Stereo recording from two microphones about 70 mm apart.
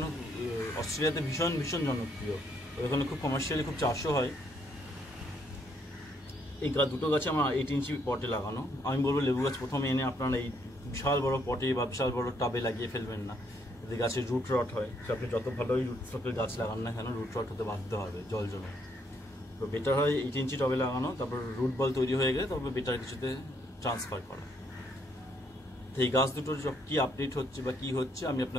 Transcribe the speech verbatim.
অস্ট্রেলিয়াতে ভীষণ ভীষণ জনপ্রিয়, ওখানে খুব কমার্শিয়ালি খুব চাষও হয়। এই দুটো গাছে আমার এইট ইঞ্চি পটে লাগানো। আমি বলবো লেবু গাছ প্রথমে এনে আপনারা এই বিশাল বড় পটে বা বিশাল বড় টাবে লাগিয়ে ফেলবেন না, যদি গাছের রুট রট হয়, আপনি যত ভালোই রুট রটের গাছ লাগান না কেন রুট রট হতে বাধ্য হবে জল জমে। তো বেটার হয় এইট ইঞ্চি টবে লাগানো, তারপর রুট বল তৈরি হয়ে গেলে তারপর বেটার কিছুতে ট্রান্সফার করা। এই গাছ দুটোর কী আপডেট হচ্ছে বা কী হচ্ছে আমি আপনার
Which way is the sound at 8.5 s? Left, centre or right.
Left.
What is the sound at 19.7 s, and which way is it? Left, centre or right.
A man's voice, left.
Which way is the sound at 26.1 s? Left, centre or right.
Left.